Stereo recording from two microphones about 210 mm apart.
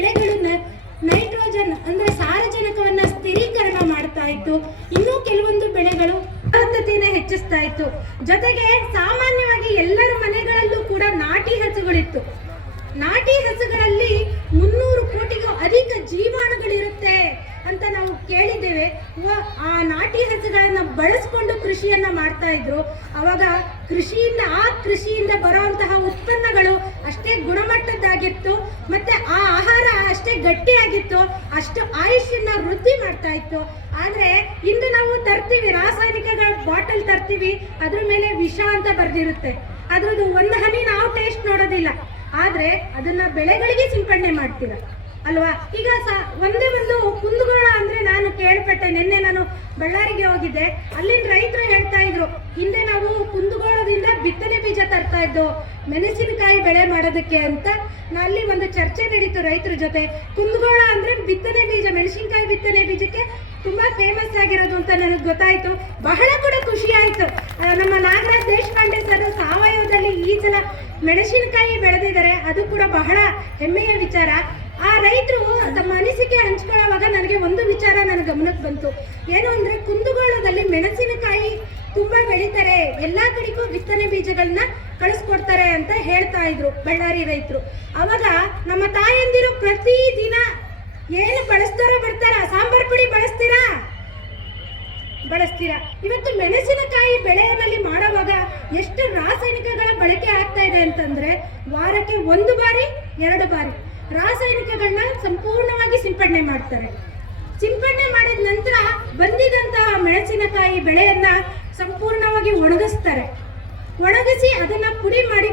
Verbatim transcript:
ಬೆಳೆಗಳು ನೈಟ್ರೋಜನ್ ಅಂದ್ರೆ ಸಾರಜನಕವನ್ನ ಸ್ಥಿರೀಕರಣ ಮಾಡ್ತಾ ಇತ್ತು. ಇನ್ನೂ ಕೆಲವೊಂದು ಬೆಳೆಗಳು ಫಲವತ್ತತೆಯನ್ನು ಹೆಚ್ಚಿಸ್ತಾ ಇತ್ತು. ಜೊತೆಗೆ ಸಾಮಾನ್ಯವಾಗಿ ಎಲ್ಲರ ಮನೆಗಳಲ್ಲೂ ಕೂಡ ನಾಟಿ ಹಸುಗಳಿತ್ತು. ನಾಟಿ ಹಸುಗಳಲ್ಲಿ ಮುನ್ನೂರು ಕೋಟಿಗೂ ಅಧಿಕ ಜೀವಾಣುಗಳಿರುತ್ತೆ ಅಂತ ನಾವು ಕೇಳಿದ್ದೇವೆ. ಆ ನಾಟಿ ಹಸುಗಳನ್ನ ಬಳಸ್ಕೊಂಡು ಕೃಷಿಯನ್ನ ಮಾಡ್ತಾ ಇದ್ರು. ಅವಾಗ ಕೃಷಿಯಿಂದ ಆ ಕೃಷಿಯಿಂದ ಬರುವಂತಹ ಉತ್ಪನ್ನಗಳು ಅಷ್ಟೇ ಗುಣಮಟ್ಟದ್ದಾಗಿತ್ತು, ಮತ್ತೆ ಆ ಆಹಾರ ಅಷ್ಟೇ ಗಟ್ಟಿಯಾಗಿತ್ತು, ಅಷ್ಟು ಆಯುಷ್ಯನ್ನ ವೃದ್ಧಿ ಮಾಡ್ತಾ ಇತ್ತು. ಆದ್ರೆ ಇಂದು ನಾವು ತರ್ತೀವಿ, ರಾಸಾಯನಿಕಗಳ ಬಾಟಲ್ ತರ್ತೀವಿ, ಅದ್ರ ಮೇಲೆ ವಿಷ ಅಂತ ಬರ್ದಿರುತ್ತೆ. ಅದ್ರದ್ದು ಒಂದು ಹನಿ ನಾವು ಟೇಸ್ಟ್ ನೋಡೋದಿಲ್ಲ, ಆದ್ರೆ ಅದನ್ನ ಬೆಳೆಗಳಿಗೆ ಸಿಂಪಡಣೆ ಮಾಡ್ತೀರ ಅಲ್ವಾ. ಈಗ ಸ ಒಂದೇ ಒಂದು ಕುಂದಗೋಳ ಅಂದ್ರೆ ನಾನು ಕೇಳ್ಪಟ್ಟೆ, ನಿನ್ನೆ ನಾನು ಬಳ್ಳಾರಿಗೆ ಹೋಗಿದ್ದೆ, ಅಲ್ಲಿನ ರೈತರು ಹೇಳ್ತಾ ಇದ್ರು, ಹಿಂದೆ ನಾವು ಕುಂದಗೋಳದಿಂದ ಬಿತ್ತನೆ ಬೀಜ ತರ್ತಾ ಇದ್ದು ಮೆಣಸಿನಕಾಯಿ ಬೆಳೆ ಮಾಡೋದಕ್ಕೆ ಅಂತ. ಅಲ್ಲಿ ಒಂದು ಚರ್ಚೆ ನಡೀತು ರೈತರ ಜೊತೆ. ಕುಂದಗೋಳ ಅಂದ್ರೆ ಬಿತ್ತನೆ ಬೀಜ, ಮೆಣಸಿನಕಾಯಿ ಬಿತ್ತನೆ ಬೀಜಕ್ಕೆ ತುಂಬಾ ಫೇಮಸ್ ಆಗಿರೋದು ಅಂತ ನನಗೆ ಗೊತ್ತಾಯ್ತು. ಬಹಳ ಕೂಡ ಖುಷಿ ಆಯ್ತು. ನಮ್ಮ ನಾಗರಾಜ್ ದೇಶಪಾಂಡೆ ಸರ್ ಸಾವಯವದಲ್ಲಿ ಈ ಸಲ ಮೆಣಸಿನಕಾಯಿ ಬೆಳೆದಿದ್ದಾರೆ, ಅದು ಕೂಡ ಬಹಳ ಹೆಮ್ಮೆಯ ವಿಚಾರ. ಆ ರೈತರು ತಮ್ಮ ಅನಿಸಿಕೆ ಹಂಚ್ಕೊಳ್ಳುವಾಗ ನನಗೆ ಒಂದು ವಿಚಾರ ನನ್ನ ಗಮನಕ್ಕೆ ಬಂತು. ಏನು ಅಂದ್ರೆ ಕುಂದಗೋಳದಲ್ಲಿ ಮೆಣಸಿನಕಾಯಿ ತುಂಬಾ ಬೆಳೀತಾರೆ, ಎಲ್ಲಾ ಕಡೆಗೂ ಬಿತ್ತನೆ ಬೀಜಗಳನ್ನ ಕಳಿಸ್ಕೊಡ್ತಾರೆ ಅಂತ ಹೇಳ್ತಾ ಇದ್ರು ಬಳ್ಳಾರಿ ರೈತರು. ಅವಾಗ ನಮ್ಮ ತಾಯಂದಿರು ಪ್ರತಿ ದಿನ ಏನು ಬಳಸ್ತಾರೋ ಬರ್ತಾರ, ಸಾಂಬಾರ್ ಪುಡಿ ಬಳಸ್ತೀರಾ ಬಳಸ್ತೀರಾ ಇವತ್ತು ಮೆಣಸಿನಕಾಯಿ ಬೆಳೆಯಲ್ಲಿ ಮಾಡುವಾಗ ಎಷ್ಟು ರಾಸಾಯನಿಕಗಳ ಬಳಕೆ ಆಗ್ತಾ ಇದೆ ಅಂತಂದ್ರೆ ವಾರಕ್ಕೆ ಒಂದು ಬಾರಿ ಎರಡು ಬಾರಿ ರಾಸಾಯನಿಕಗಳನ್ನ ಸಂಪೂರ್ಣವಾಗಿ ಸಿಂಪಡಣೆ ಮಾಡ್ತಾರೆ. ಸಿಂಪಡಣೆ ಮಾಡಿದ ನಂತರ ಬಂದಿದಂತಹ ಮೆಣಸಿನಕಾಯಿ ಬೆಳೆಯನ್ನ ಸಂಪೂರ್ಣವಾಗಿ ಒಣಗಿಸ್ತಾರೆ. ಒಣಗಿಸಿ ಅದನ್ನ ಪುಡಿ ಮಾಡಿ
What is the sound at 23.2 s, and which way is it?
A woman's voice, 60° left (ahead or behind).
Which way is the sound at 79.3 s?
60° left (ahead or behind).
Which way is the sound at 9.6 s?
65° left (ahead or behind).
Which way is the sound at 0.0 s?
60° left (ahead or behind).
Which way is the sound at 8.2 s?
65° left (ahead or behind).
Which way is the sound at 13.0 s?
60° left (ahead or behind).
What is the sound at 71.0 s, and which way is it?
A man's voice, 60° left (ahead or behind).